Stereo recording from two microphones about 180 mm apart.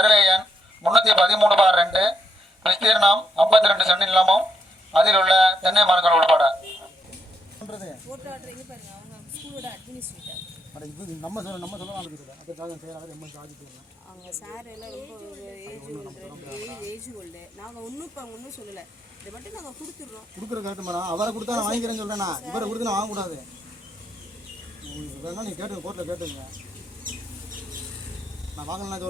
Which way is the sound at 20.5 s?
20° right (ahead or behind).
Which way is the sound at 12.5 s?
20° right (ahead or behind).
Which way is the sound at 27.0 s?
50° right (ahead or behind).